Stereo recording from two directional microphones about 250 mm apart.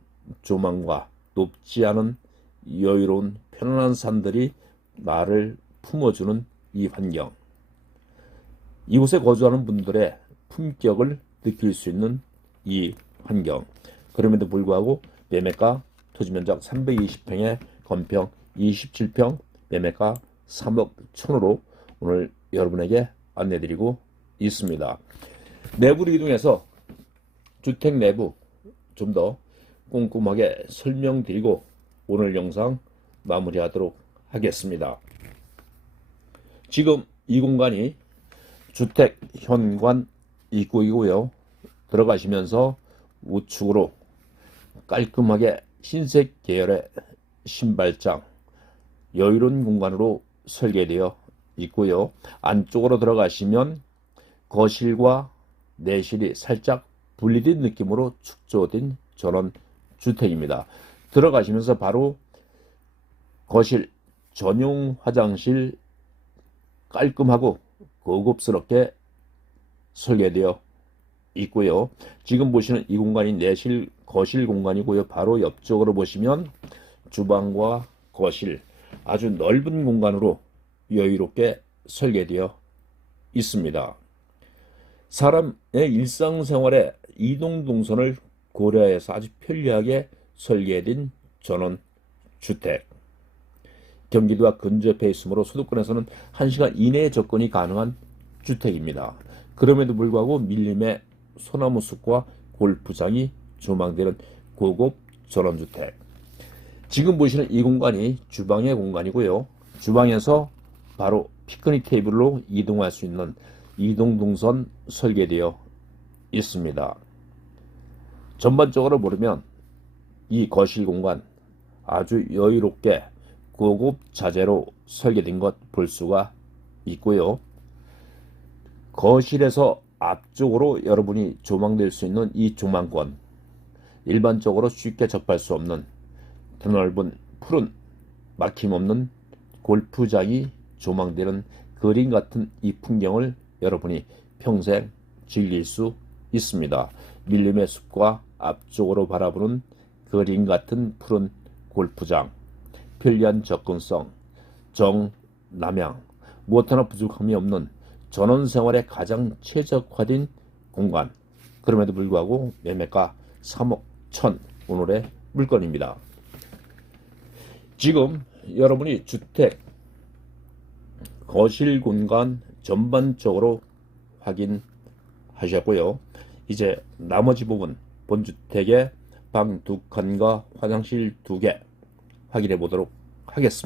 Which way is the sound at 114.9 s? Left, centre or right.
Centre.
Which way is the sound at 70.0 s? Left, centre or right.
Centre.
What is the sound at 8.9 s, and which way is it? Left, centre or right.
Speech, right.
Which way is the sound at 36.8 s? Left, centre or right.
Right.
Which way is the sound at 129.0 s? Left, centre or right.
Centre.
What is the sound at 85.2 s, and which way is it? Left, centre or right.
Speech, right.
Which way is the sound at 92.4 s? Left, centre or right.
Right.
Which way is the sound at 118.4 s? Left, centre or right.
Centre.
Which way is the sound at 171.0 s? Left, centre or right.
Right.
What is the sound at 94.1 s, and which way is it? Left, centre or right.
A man's voice, right.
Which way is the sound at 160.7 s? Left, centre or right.
Centre.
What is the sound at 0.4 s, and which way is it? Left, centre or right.
Speech, centre.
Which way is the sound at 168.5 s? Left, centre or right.
Right.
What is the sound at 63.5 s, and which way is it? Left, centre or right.
Speech, centre.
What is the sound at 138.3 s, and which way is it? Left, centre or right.
Speech, centre.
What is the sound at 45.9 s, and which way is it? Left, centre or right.
Speech, centre.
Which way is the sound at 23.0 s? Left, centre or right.
Centre.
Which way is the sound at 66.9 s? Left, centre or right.
Centre.